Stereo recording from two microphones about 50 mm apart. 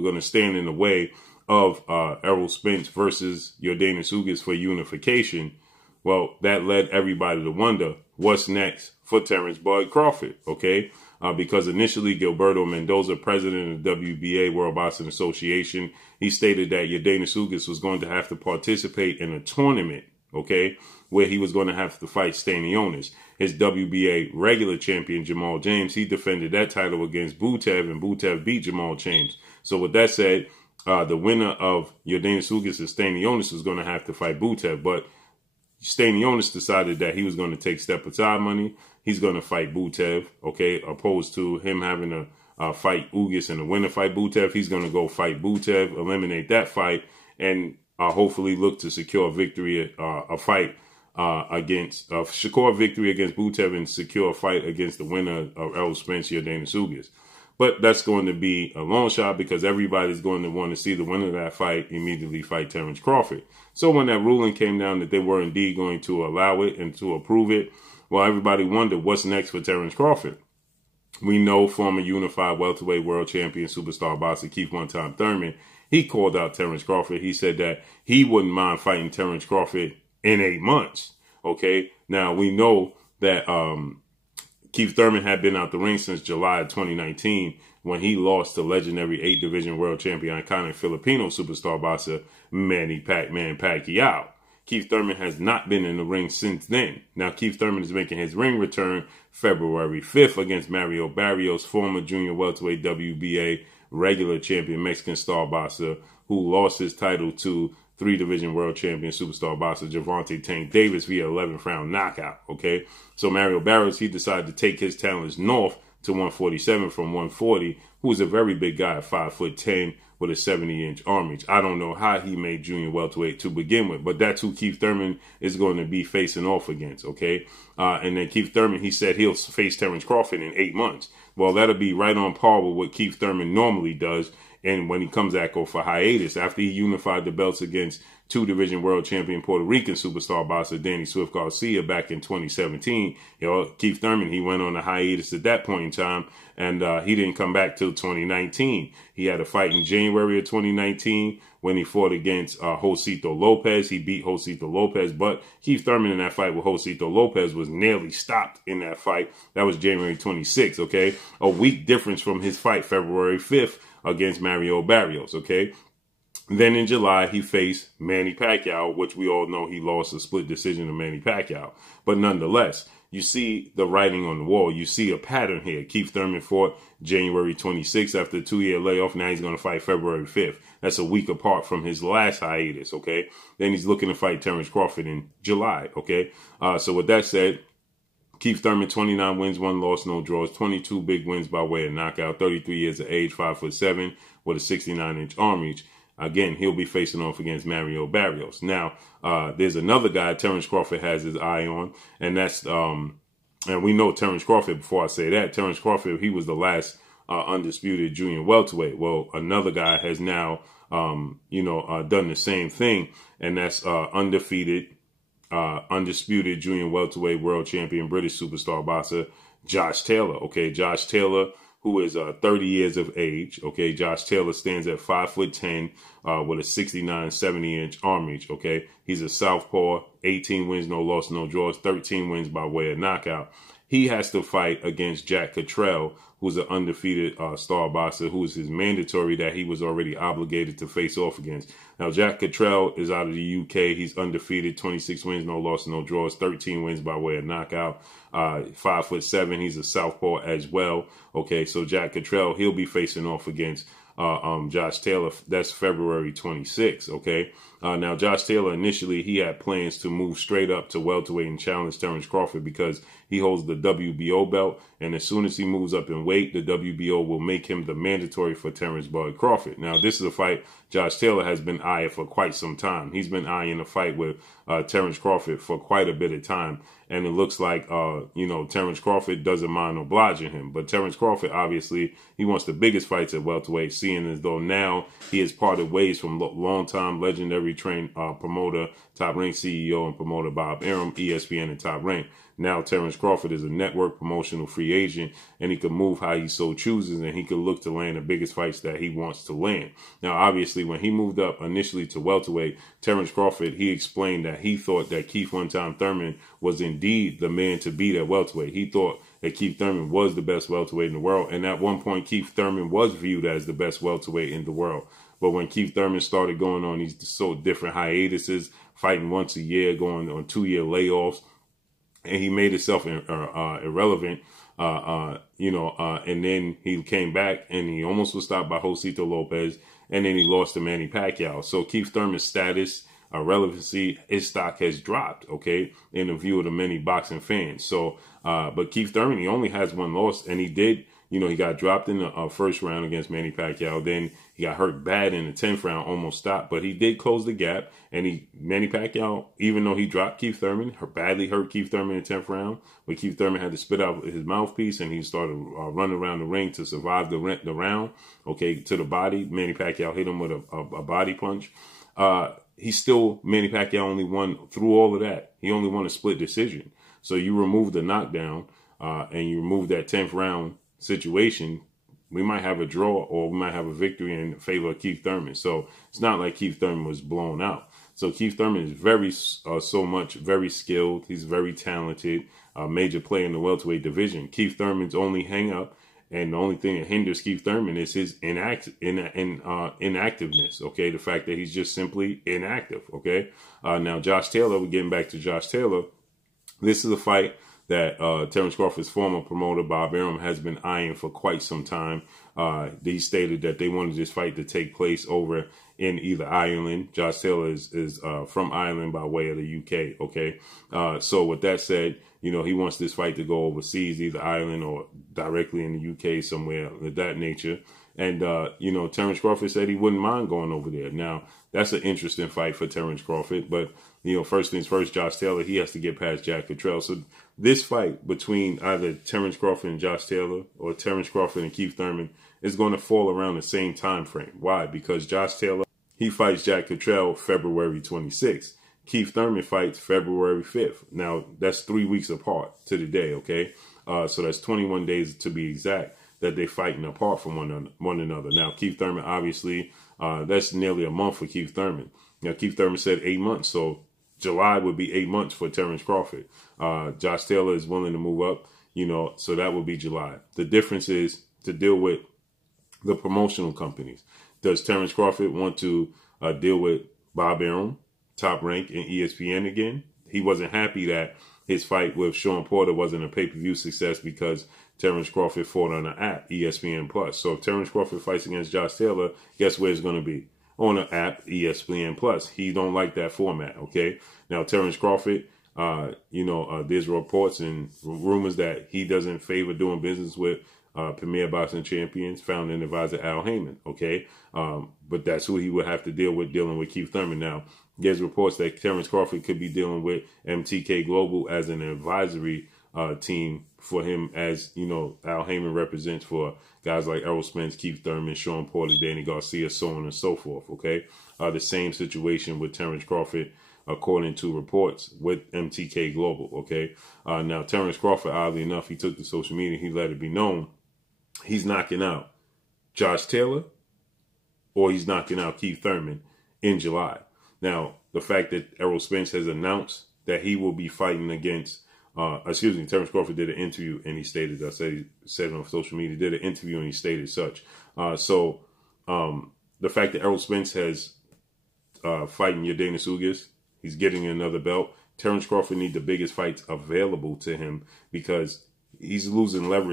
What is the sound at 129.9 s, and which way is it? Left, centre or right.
Speech, right.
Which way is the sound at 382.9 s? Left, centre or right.
Right.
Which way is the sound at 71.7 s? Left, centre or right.
Right.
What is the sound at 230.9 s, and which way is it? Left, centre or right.
Speech, centre.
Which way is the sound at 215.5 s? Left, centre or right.
Right.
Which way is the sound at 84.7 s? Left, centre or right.
Right.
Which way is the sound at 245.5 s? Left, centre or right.
Right.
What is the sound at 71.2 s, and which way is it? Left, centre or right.
Speech, right.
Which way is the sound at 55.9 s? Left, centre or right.
Right.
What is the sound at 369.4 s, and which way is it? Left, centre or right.
Speech, centre.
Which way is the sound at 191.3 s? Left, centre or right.
Right.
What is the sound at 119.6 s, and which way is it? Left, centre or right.
Speech, right.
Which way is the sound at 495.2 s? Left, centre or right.
Right.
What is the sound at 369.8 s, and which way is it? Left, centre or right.
Speech, right.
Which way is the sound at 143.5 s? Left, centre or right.
Right.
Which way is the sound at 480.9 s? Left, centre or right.
Centre.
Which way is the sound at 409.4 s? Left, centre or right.
Right.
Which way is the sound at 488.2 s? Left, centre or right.
Right.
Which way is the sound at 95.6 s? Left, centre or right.
Right.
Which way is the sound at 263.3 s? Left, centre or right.
Right.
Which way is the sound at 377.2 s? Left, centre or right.
Right.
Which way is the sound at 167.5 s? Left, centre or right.
Right.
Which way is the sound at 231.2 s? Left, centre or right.
Right.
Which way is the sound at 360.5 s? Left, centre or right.
Centre.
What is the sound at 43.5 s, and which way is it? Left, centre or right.
Speech, right.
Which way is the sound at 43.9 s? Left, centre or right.
Right.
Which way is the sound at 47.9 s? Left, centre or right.
Right.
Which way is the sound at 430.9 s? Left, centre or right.
Centre.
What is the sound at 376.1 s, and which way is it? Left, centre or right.
Speech, right.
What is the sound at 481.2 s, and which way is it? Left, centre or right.
Speech, right.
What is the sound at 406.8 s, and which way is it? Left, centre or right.
Speech, right.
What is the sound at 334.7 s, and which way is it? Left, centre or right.
Speech, right.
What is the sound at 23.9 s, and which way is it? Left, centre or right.
Speech, right.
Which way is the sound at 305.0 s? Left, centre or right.
Right.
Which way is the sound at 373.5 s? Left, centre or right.
Right.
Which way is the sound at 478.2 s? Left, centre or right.
Right.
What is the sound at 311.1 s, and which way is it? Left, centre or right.
Speech, right.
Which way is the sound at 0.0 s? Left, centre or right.
Right.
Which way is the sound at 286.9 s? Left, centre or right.
Right.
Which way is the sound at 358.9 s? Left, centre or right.
Right.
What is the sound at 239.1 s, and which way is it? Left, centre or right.
Speech, right.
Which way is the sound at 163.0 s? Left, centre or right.
Right.